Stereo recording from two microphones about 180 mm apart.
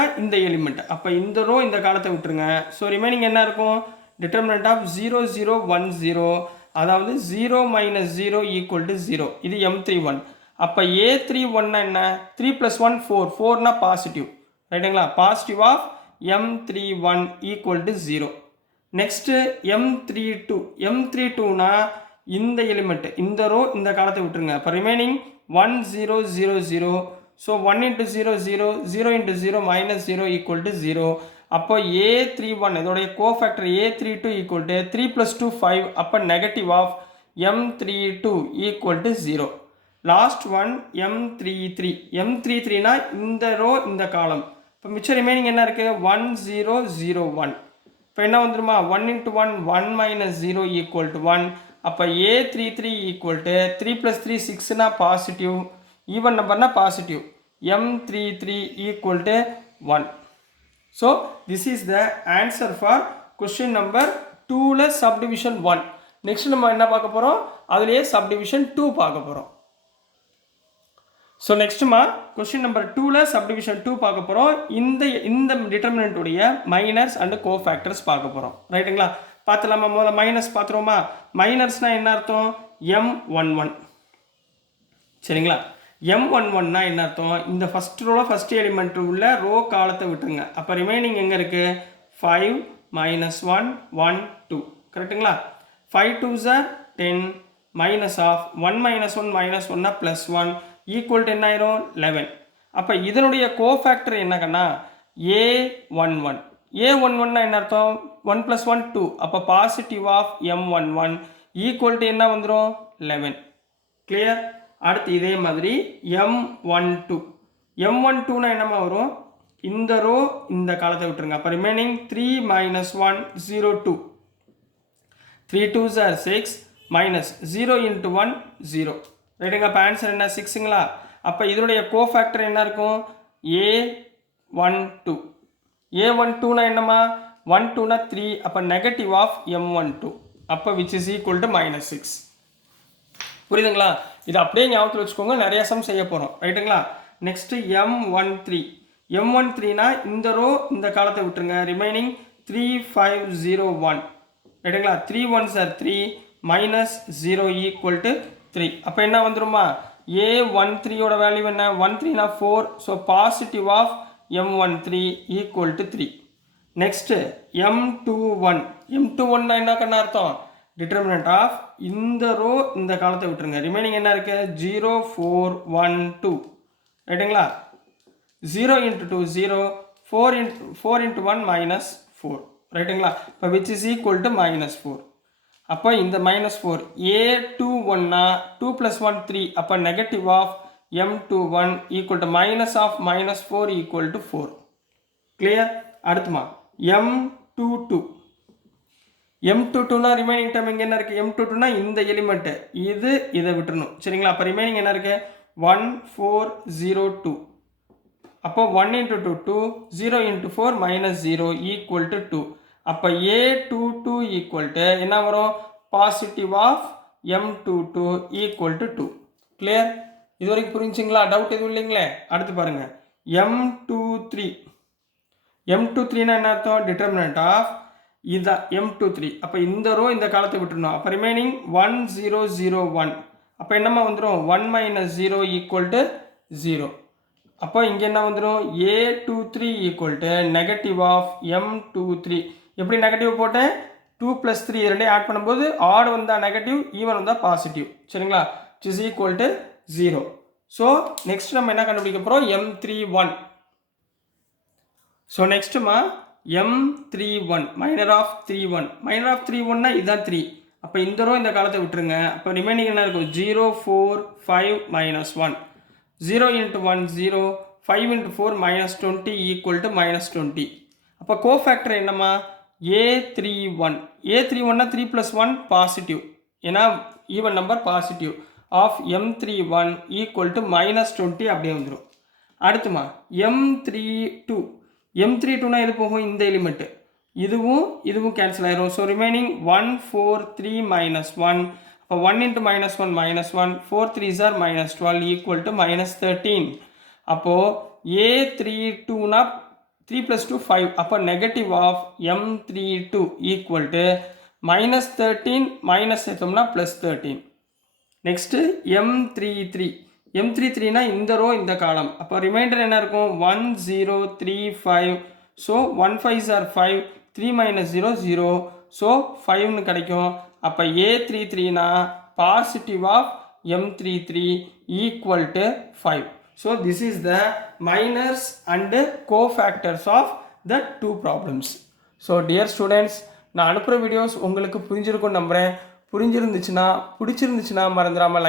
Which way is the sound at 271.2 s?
45° left (ahead or behind).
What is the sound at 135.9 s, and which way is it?
Speech, 30° left (ahead or behind).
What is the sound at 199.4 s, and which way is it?
Speech, 40° left (ahead or behind).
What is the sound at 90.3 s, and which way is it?
Speech, 45° left (ahead or behind).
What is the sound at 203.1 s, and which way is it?
Speech, 50° left (ahead or behind).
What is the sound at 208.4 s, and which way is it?
Speech, 35° left (ahead or behind).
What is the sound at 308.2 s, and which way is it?
Speech, 45° left (ahead or behind).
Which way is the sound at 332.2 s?
20° left (ahead or behind).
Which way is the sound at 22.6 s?
45° left (ahead or behind).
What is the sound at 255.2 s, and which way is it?
Speech, 45° left (ahead or behind).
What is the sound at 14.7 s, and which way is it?
A man's voice, 40° left (ahead or behind).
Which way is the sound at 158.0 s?
40° left (ahead or behind).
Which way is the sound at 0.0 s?
40° left (ahead or behind).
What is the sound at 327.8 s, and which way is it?
Speech, 65° left (ahead or behind).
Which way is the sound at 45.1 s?
45° left (ahead or behind).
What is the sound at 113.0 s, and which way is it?
Speech, 35° left (ahead or behind).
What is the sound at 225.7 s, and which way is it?
A man's voice, 35° left (ahead or behind).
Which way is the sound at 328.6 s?
40° left (ahead or behind).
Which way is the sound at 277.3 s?
30° left (ahead or behind).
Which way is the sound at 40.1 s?
45° left (ahead or behind).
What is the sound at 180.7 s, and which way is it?
Speech, 35° left (ahead or behind).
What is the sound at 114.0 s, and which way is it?
Speech, 50° left (ahead or behind).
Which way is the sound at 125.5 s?
45° left (ahead or behind).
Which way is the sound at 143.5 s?
45° left (ahead or behind).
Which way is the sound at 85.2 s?
45° left (ahead or behind).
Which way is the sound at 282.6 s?
50° left (ahead or behind).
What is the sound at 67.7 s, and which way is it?
Speech, 35° left (ahead or behind).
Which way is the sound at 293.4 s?
40° left (ahead or behind).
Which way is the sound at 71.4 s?
30° left (ahead or behind).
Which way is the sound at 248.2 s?
30° left (ahead or behind).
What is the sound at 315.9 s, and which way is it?
Speech, 45° left (ahead or behind).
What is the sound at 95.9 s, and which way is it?
Speech, 45° left (ahead or behind).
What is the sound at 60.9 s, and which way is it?
A man's voice, 35° left (ahead or behind).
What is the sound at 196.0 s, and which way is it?
Speech, 45° left (ahead or behind).